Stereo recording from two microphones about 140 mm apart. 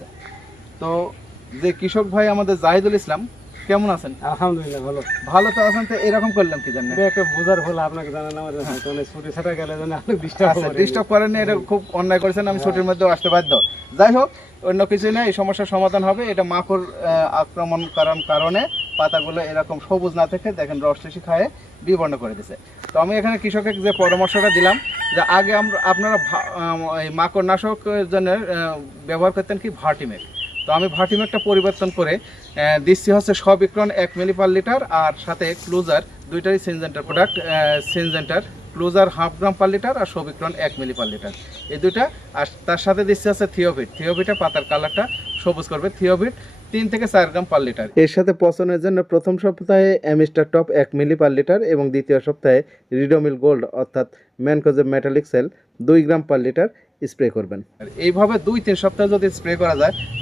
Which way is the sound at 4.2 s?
20° left (ahead or behind).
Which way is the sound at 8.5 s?
15° left (ahead or behind).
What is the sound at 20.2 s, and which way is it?
Speech, centre (ahead or behind).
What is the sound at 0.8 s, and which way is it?
Speech, 5° right (ahead or behind).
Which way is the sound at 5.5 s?
5° right (ahead or behind).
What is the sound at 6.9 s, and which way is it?
Speech, 15° left (ahead or behind).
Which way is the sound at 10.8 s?
15° right (ahead or behind).